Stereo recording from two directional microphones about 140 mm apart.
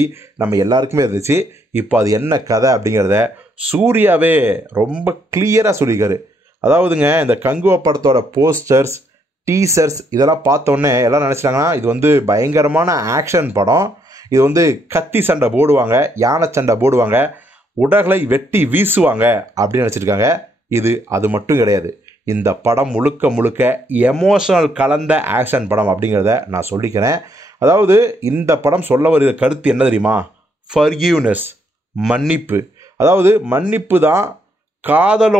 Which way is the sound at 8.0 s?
40° right (ahead or behind).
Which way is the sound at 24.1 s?
Centre (ahead or behind).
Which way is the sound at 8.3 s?
25° right (ahead or behind).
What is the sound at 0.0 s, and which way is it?
Speech, 20° right (ahead or behind).